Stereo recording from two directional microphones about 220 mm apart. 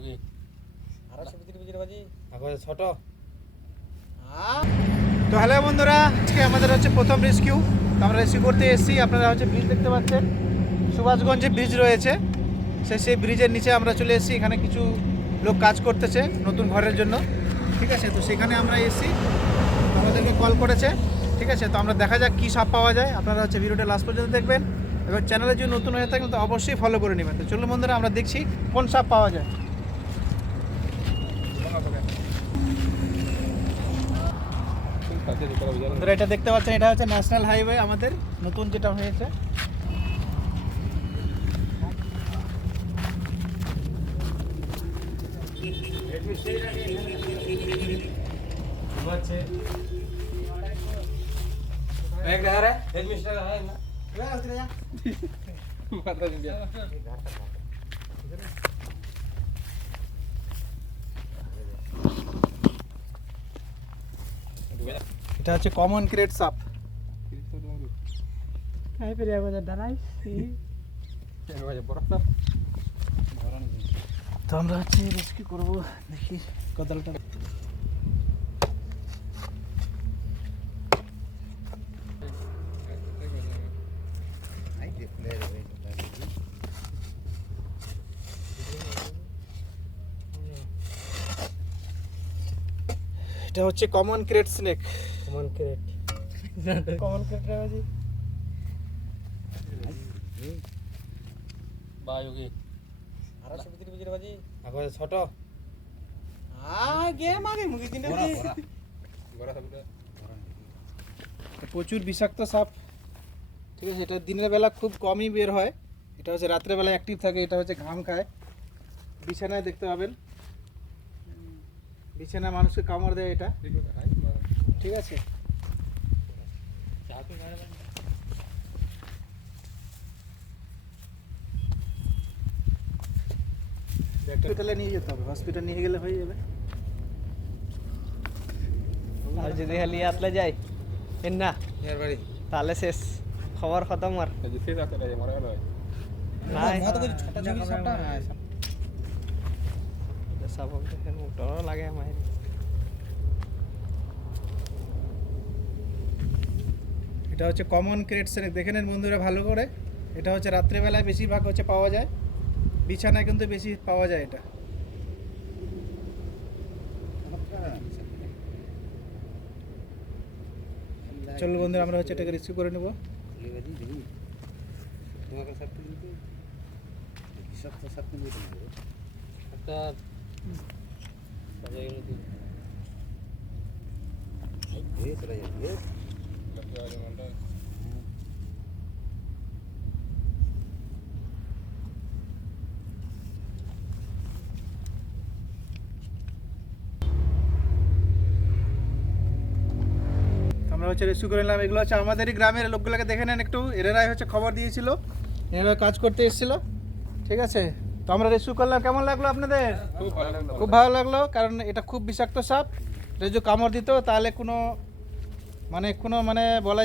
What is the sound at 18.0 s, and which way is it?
Speech, 50° right (ahead or behind).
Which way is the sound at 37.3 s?
50° right (ahead or behind).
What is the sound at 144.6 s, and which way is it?
Speech, 35° left (ahead or behind).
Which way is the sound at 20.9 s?
20° left (ahead or behind).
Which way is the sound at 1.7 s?
25° left (ahead or behind).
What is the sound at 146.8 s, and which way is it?
Speech, 45° left (ahead or behind).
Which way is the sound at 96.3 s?
40° left (ahead or behind).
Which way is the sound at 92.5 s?
30° left (ahead or behind).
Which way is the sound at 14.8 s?
30° left (ahead or behind).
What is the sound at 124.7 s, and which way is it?
Speech, 30° left (ahead or behind).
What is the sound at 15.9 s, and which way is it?
Speech, centre (ahead or behind).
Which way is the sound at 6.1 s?
45° left (ahead or behind).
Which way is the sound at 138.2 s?
10° left (ahead or behind).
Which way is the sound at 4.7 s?
40° left (ahead or behind).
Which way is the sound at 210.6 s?
5° right (ahead or behind).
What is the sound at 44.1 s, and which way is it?
Vehicle, centre (ahead or behind).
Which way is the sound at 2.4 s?
30° left (ahead or behind).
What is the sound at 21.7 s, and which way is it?
Speech, centre (ahead or behind).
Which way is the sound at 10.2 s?
40° left (ahead or behind).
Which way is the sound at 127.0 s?
35° left (ahead or behind).